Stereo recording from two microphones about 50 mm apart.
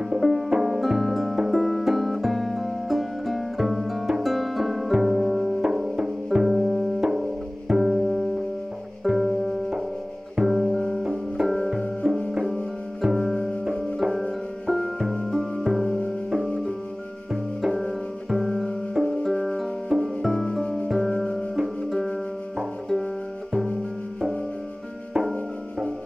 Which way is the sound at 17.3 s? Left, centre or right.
Centre.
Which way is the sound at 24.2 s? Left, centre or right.
Centre.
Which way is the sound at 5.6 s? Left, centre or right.
Centre.